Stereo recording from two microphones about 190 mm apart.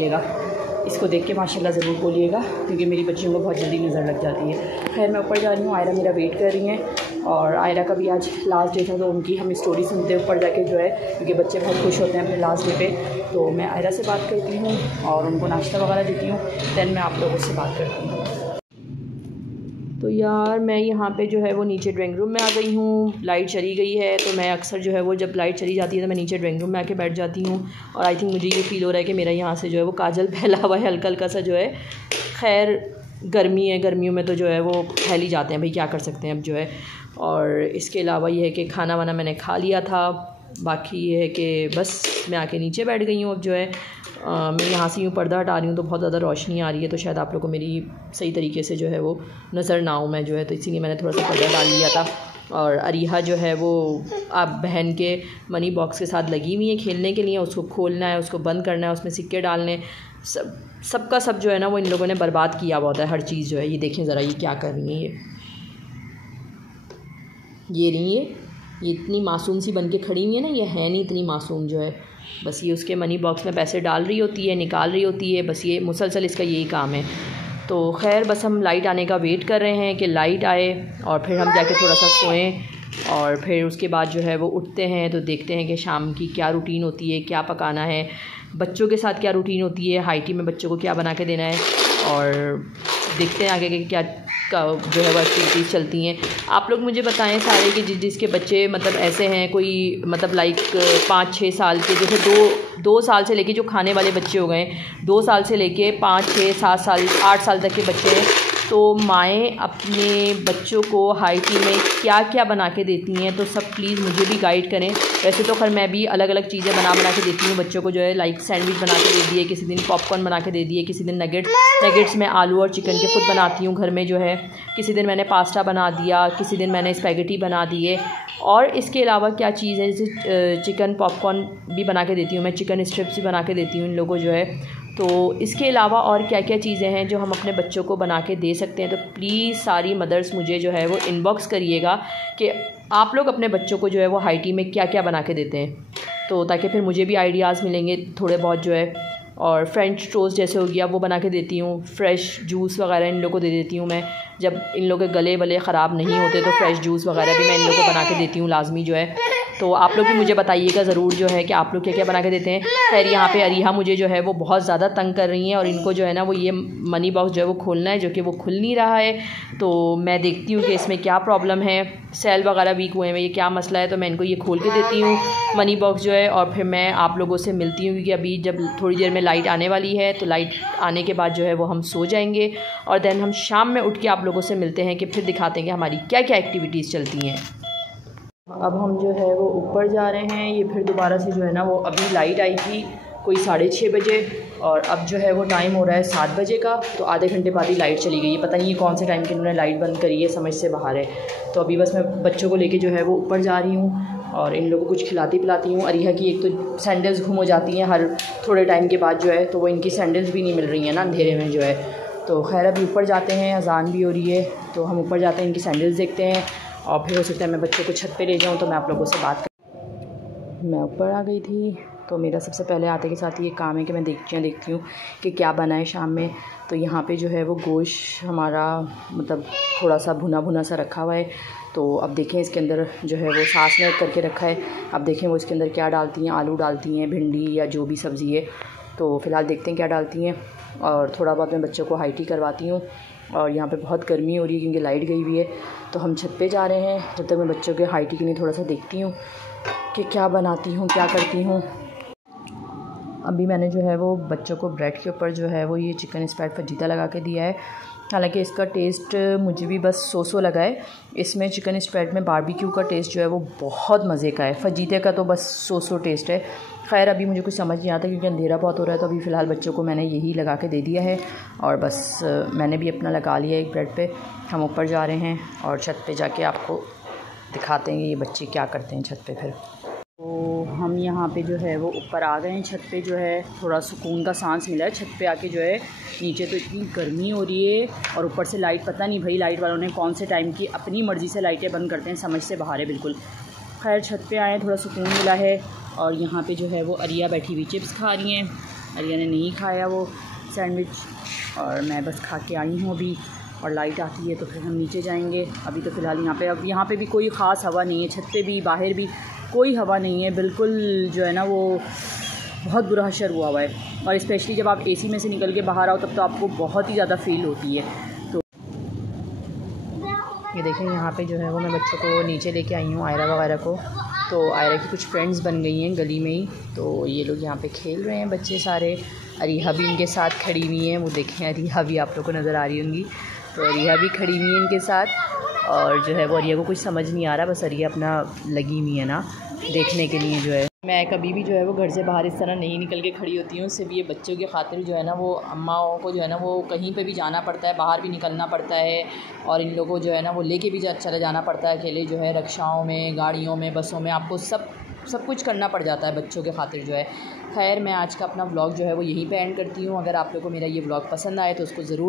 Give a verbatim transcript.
इसको देख के माशाल्लाह ज़रूर बोलिएगा, क्योंकि मेरी बच्चियों को बहुत जल्दी नज़र लग जाती है। खैर मैं ऊपर जा रही हूँ, आयरा मेरा वेट कर रही हैं और आयरा का भी आज लास्ट डे था, तो उनकी हम स्टोरी सुनते ऊपर जाके जो है, क्योंकि बच्चे बहुत खुश होते हैं अपने लास्ट डे पे। तो मैं आयरा से बात करती हूँ और उनको नाश्ता वगैरह देती हूँ, दैन मैं आप लोगों से बात करती हूँ। तो यार मैं यहाँ पे जो है वो नीचे ड्राइंग रूम में आ गई हूँ। लाइट चली गई है, तो मैं अक्सर जो है वो जब लाइट चली जाती है तो मैं नीचे ड्राइंग रूम में आके बैठ जाती हूँ। और आई थिंक मुझे ये फ़ील हो रहा है कि मेरा यहाँ से जो है वो काजल फैला हुआ है हल्का हल्का सा जो है। खैर गर्मी है, गर्मियों में तो जो है वो फैल ही जाते हैं भाई, क्या कर सकते हैं अब जो है। और इसके अलावा ये है कि खाना वाना मैंने खा लिया था, बाकी ये है कि बस मैं आके नीचे बैठ गई हूँ अब जो है। आ, मैं यहाँ से यूँ पर्दा हटा रही हूँ तो बहुत ज़्यादा रोशनी आ रही है, तो शायद आप लोगों को मेरी सही तरीके से जो है वो नज़र ना आऊँ मैं जो है, तो इसीलिए मैंने थोड़ा सा पर्दा डाल लिया था। और अरीहा जो है वो आप बहन के मनी बॉक्स के साथ लगी हुई है खेलने के लिए, उसको खोलना है, उसको बंद करना है, उसमें सिक्के डालने, सब सबका सब जो है ना वो इन लोगों ने बर्बाद किया हुआ होता है हर चीज़ जो है। ये देखें ज़रा ये क्या कर रही है, ये ये नहीं है, ये इतनी मासूम सी बन के खड़ी हुई है ना, ये है नहीं इतनी मासूम जो है। बस ये उसके मनी बॉक्स में पैसे डाल रही होती है, निकाल रही होती है, बस ये मुसलसल इसका यही काम है। तो खैर बस हम लाइट आने का वेट कर रहे हैं कि लाइट आए और फिर हम जाके थोड़ा सा सोएं और फिर उसके बाद जो है वो उठते हैं तो देखते हैं कि शाम की क्या रूटीन होती है, क्या पकाना है, बच्चों के साथ क्या रूटीन होती है, हाई टी में बच्चों को क्या बना के देना है, और देखते हैं आगे के क्या का जो है वो एक्टिविटीज़ चलती हैं। आप लोग मुझे बताएं सारे कि जिस जिसके बच्चे मतलब ऐसे हैं, कोई मतलब लाइक पाँच छः साल के, जैसे दो दो साल से लेके जो खाने वाले बच्चे हो गए, दो साल से लेके पाँच छः सात साल आठ साल तक के बच्चे हैं, तो माएँ अपने बच्चों को हाई टी में क्या क्या बना के देती हैं, तो सब प्लीज़ मुझे भी गाइड करें। वैसे तो खैर मैं भी अलग अलग चीज़ें बना बना के देती हूँ बच्चों को जो है, लाइक सैंडविच बना के दे दिए, किसी दिन पॉपकॉर्न बना के दे दिए, किसी दिन नगेट्स नगेट्स में आलू और चिकन के खुद बनाती हूँ घर में जो है, किसी दिन मैंने पास्ता बना दिया, किसी दिन मैंने स्पैगेटी बना दिए। और इसके अलावा क्या चीज़ है, जैसे चिकन पॉपकॉर्न भी बना के देती हूँ मैं, चिकन स्ट्रिप्स भी बना के देती हूँ इन लोगों जो है। तो इसके अलावा और क्या क्या चीज़ें हैं जो हम अपने बच्चों को बना के दे सकते हैं, तो प्लीज़ सारी मदर्स मुझे जो है वो इनबॉक्स करिएगा कि आप लोग अपने बच्चों को जो है वो हाई टी में क्या क्या बना के देते हैं, तो ताकि फिर मुझे भी आइडियाज़ मिलेंगे थोड़े बहुत जो है। और फ्रेंच टोस्ट जैसे हो गया वो बना के देती हूँ, फ्रेश जूस वगैरह इन लोगों को दे देती हूँ मैं, जब इन लोगों के गले वले ख़राब नहीं होते तो फ्रेश जूस वगैरह भी मैं इन लोगों को बना के देती हूँ लाजमी जो है। तो आप लोग भी मुझे बताइएगा ज़रूर जो है कि आप लोग क्या क्या बना के देते हैं। खैर यहाँ पे अरीहा मुझे जो है वो बहुत ज़्यादा तंग कर रही हैं और इनको जो है ना वो ये मनी बॉक्स जो है वो खोलना है, जो कि वो खुल नहीं रहा है। तो मैं देखती हूँ कि इसमें क्या प्रॉब्लम है, सेल वगैरह वीक हुए हैं, ये क्या मसला है, तो मैं इनको ये खोल के देती हूँ मनी बॉक्स जो है। और फिर मैं आप लोगों से मिलती हूँ, क्योंकि अभी जब थोड़ी देर में लाइट आने वाली है, तो लाइट आने के बाद जो है वो हम सो जाएंगे और दैन हम शाम में उठ के आप लोगों से मिलते हैं कि फिर दिखाते हैं कि हमारी क्या क्या एक्टिविटीज़ चलती हैं। अब हम जो है वो ऊपर जा रहे हैं। ये फिर दोबारा से जो है ना वो अभी लाइट आई थी कोई साढ़े छः बजे और अब जो है वो टाइम हो रहा है सात बजे का, तो आधे घंटे बाद ही लाइट चली गई है। पता नहीं ये कौन से टाइम के इन्होंने लाइट बंद करी है, समझ से बाहर है। तो अभी बस मैं बच्चों को लेके जो है वो ऊपर जा रही हूँ और इन लोगों को कुछ खिलाती पिलाती हूँ। अरिहा की एक तो सैंडल्स गुम हो जाती हैं हर थोड़े टाइम के बाद जो है, तो वो इनकी सैंडल्स भी नहीं मिल रही हैं ना अंधेरे में जो है। तो खैर अभी ऊपर जाते हैं, अजान भी हो रही है तो हम ऊपर जाते हैं, इनकी सैंडल्स देखते हैं और फिर हो सकता है मैं बच्चों को छत पे ले जाऊँ। तो मैं आप लोगों से बात कर मैं ऊपर आ गई थी। तो मेरा सबसे पहले आते के साथ ये काम है कि मैं देखती हूँ देखती हूँ कि क्या बना है शाम में। तो यहाँ पे जो है वो गोश्त हमारा मतलब थोड़ा सा भुना भुना सा रखा हुआ है। तो अब देखें इसके अंदर जो है वो सास ने करके रखा है, अब देखें वो इसके अंदर क्या डालती हैं, आलू डालती हैं, भिंडी या जो भी सब्ज़ी है। तो फ़िलहाल देखते हैं क्या डालती हैं और थोड़ा बहुत मैं बच्चों को हाई टी करवाती हूँ। और यहाँ पे बहुत गर्मी हो रही है क्योंकि लाइट गई हुई है। तो हम छत पे जा रहे हैं, जब तक मैं बच्चों के हाई टी के लिए थोड़ा सा देखती हूँ कि क्या बनाती हूँ क्या करती हूँ। अभी मैंने जो है वो बच्चों को ब्रेड के ऊपर जो है वो ये चिकन स्प्रेड फजीता लगा के दिया है। हालांकि इसका टेस्ट मुझे भी बस सो सो लगा है। इसमें चिकन स्प्रेड में बारबेक्यू का टेस्ट जो है वो बहुत मज़े का है, फजीते का तो बस सो सो टेस्ट है। खैर अभी मुझे कुछ समझ नहीं आता क्योंकि अंधेरा बहुत हो रहा है, तो अभी फ़िलहाल बच्चों को मैंने यही लगा के दे दिया है और बस मैंने भी अपना लगा लिया एक ब्रेड पे। हम ऊपर जा रहे हैं और छत पे जाके आपको दिखाते हैं ये बच्चे क्या करते हैं छत पे। फिर तो हम यहाँ पे जो है वो ऊपर आ गए हैं, छत पे जो है थोड़ा सुकून का सांस मिला है। छत पे आके जो है नीचे तो इतनी गर्मी हो रही है और ऊपर से लाइट, पता नहीं भाई लाइट वालों ने कौन से टाइम की अपनी मर्ज़ी से लाइटें बंद करते हैं, समझ से बाहर है बिल्कुल। खैर छत पे आए, थोड़ा सुकून मिला है। और यहाँ पे जो है वो अरिया बैठी हुई चिप्स खा रही हैं। अरिया ने नहीं खाया वो सैंडविच और मैं बस खा के आई हूँ अभी। और लाइट आती है तो फिर हम नीचे जाएंगे। अभी तो फ़िलहाल यहाँ पे अब यहाँ पे भी कोई ख़ास हवा नहीं है, छत पे भी बाहर भी कोई हवा नहीं है, बिल्कुल जो है ना वो बहुत बुरा हशर हुआ हुआ है। और स्पेशली जब आप एसी में से निकल के बाहर आओ तब तो आपको बहुत ही ज़्यादा फील होती है। तो ये देखें यहाँ पे जो है वो मैं बच्चों को नीचे लेके आई हूँ, आयरा वगैरह को। तो आयरा की कुछ फ्रेंड्स बन गई हैं गली में ही, तो ये लोग यहाँ पे खेल रहे हैं बच्चे सारे। अरिहा भी इनके साथ खड़ी हुई हैं, वो देखें अरिहा भी आप लोग को नज़र आ रही होंगी। तो अरिहा भी खड़ी हुई है इनके साथ और जो है वो अरिया को कुछ समझ नहीं आ रहा, बस अरिया अपना लगी हुई है ना देखने के लिए जो है। मैं कभी भी जो है वो घर से बाहर इस तरह नहीं निकल के खड़ी होती हूँ, सिर्फ ये बच्चों की खातिर जो है ना वो अम्माओं को जो है ना वो कहीं पे भी जाना पड़ता है, बाहर भी निकलना पड़ता है और इन लोगों को जो है ना वो लेके भी चला जाना पड़ता है अकेले जो है, रिक्शाओं में, गाड़ियों में, बसों में, आपको सब सब कुछ करना पड़ जाता है बच्चों के खातिर जो है। खैर मैं आज का अपना व्लॉग जो है वो यहीं पे एंड करती हूँ। अगर आप लोगों को मेरा ये व्लॉग पसंद आए तो उसको ज़रूर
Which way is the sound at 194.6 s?
Centre (ahead or behind).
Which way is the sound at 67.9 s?
20° right (ahead or behind).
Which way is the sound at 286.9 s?
20° right (ahead or behind).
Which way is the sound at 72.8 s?
Centre (ahead or behind).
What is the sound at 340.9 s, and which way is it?
Speech, 40° left (ahead or behind).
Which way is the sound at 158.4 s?
5° right (ahead or behind).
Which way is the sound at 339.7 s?
10° left (ahead or behind).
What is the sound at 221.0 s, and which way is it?
Speech, 15° left (ahead or behind).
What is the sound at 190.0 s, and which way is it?
Speech, 5° left (ahead or behind).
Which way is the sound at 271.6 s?
10° left (ahead or behind).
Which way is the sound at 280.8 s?
5° right (ahead or behind).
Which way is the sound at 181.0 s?
Centre (ahead or behind).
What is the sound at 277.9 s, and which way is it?
Speech, 10° left (ahead or behind).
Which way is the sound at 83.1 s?
5° left (ahead or behind).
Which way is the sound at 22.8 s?
Centre (ahead or behind).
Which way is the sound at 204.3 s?
Centre (ahead or behind).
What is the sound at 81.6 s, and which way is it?
Speech, 15° left (ahead or behind).